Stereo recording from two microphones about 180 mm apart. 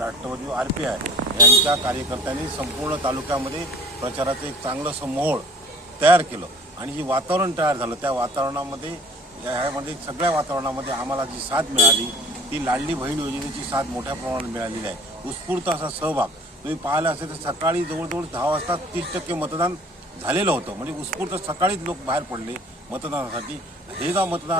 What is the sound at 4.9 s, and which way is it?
A man's voice, 10° right (ahead or behind).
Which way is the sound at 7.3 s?
15° right (ahead or behind).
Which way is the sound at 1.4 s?
20° right (ahead or behind).